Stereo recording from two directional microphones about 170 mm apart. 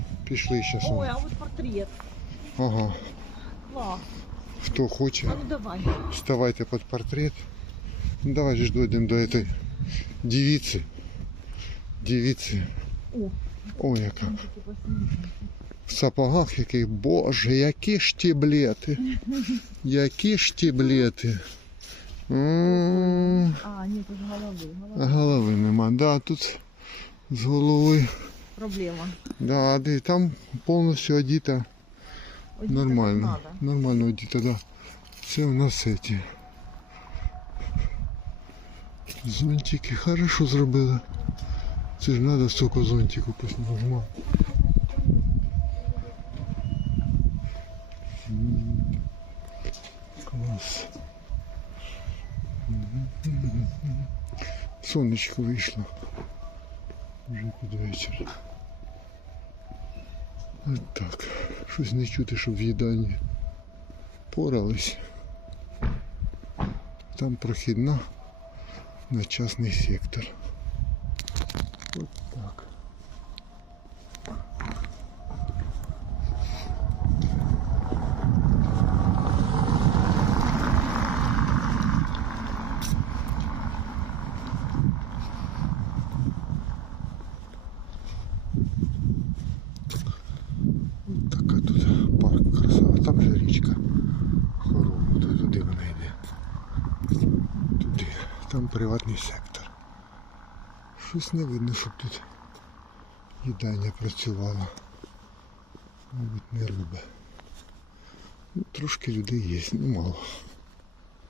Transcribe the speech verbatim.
Пішли зараз. Ой, а от портрет. Ага. Клас. Хто хоче, а ну давай. Вставайте під портрет. Ну, давай же дойдемо до этой девицы. Девицы. О, ой, яка. В сапогах яких, боже, які штиблети. Які штиблети. А, ні, тут голови. Голови, голови нема, да, тут з голови. Проблема. Да, да, там повністю одіта. Одіта нормально. Нормально одіта, да. Це у нас эти. Зонтики хорошо зробили. Це ж треба стільки зонтику поснажмати. Клас. Сонечко вийшло. Вже під вечір. Ось так. Щось не чути, щоб в їдальні порались. Там прохідна на частний сектор. Ось так. Така тут парк красава. Там же річка Хорол. Туди вона йде. Туди. Там приватний сектор. Щось не видно, щоб тут їдальня працювала. Мабуть, не риба. Ну, трошки людей є, немало.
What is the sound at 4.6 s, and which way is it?
Speech, 60° left (ahead or behind).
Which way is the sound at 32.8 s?
75° left (ahead or behind).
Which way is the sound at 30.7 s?
50° left (ahead or behind).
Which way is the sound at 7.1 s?
50° left (ahead or behind).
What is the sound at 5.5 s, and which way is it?
Speech, centre (ahead or behind).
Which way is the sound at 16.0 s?
55° left (ahead or behind).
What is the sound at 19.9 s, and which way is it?
Speech, 75° left (ahead or behind).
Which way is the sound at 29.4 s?
70° left (ahead or behind).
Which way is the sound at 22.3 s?
90° left.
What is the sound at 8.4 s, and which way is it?
Speech, 40° left (ahead or behind).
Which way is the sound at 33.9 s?
60° left (ahead or behind).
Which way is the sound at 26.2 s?
65° left (ahead or behind).